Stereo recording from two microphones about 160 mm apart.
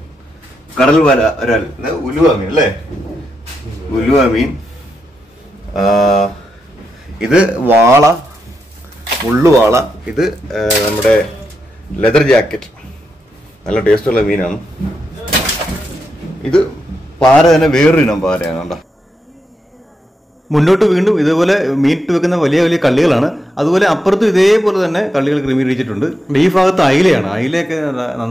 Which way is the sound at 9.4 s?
20° right (ahead or behind).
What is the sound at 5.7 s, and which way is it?
Speech, centre (ahead or behind).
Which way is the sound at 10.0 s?
5° right (ahead or behind).